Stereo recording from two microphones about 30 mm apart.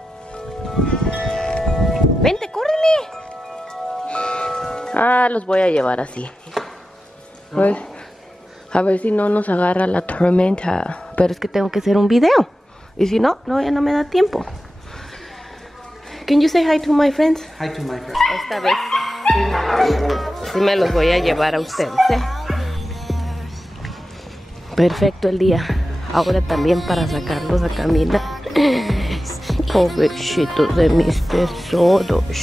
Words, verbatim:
Vente, córrele. Ah, los voy a llevar así. Pues, a ver si no nos agarra la tormenta. Pero es que tengo que hacer un video. Y si no, no, ya no me da tiempo. Can you say hi to my friends? Hi to my friends. Esta vez sí, sí me los voy a llevar a ustedes, ¿eh? Perfecto el día. Ahora también para sacarlos a caminar. Pobrecitos de mis tesoros.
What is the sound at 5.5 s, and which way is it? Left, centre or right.
Speech, left.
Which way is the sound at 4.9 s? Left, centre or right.
Left.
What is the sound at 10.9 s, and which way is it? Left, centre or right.
Speech, left.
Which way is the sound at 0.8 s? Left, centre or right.
Left.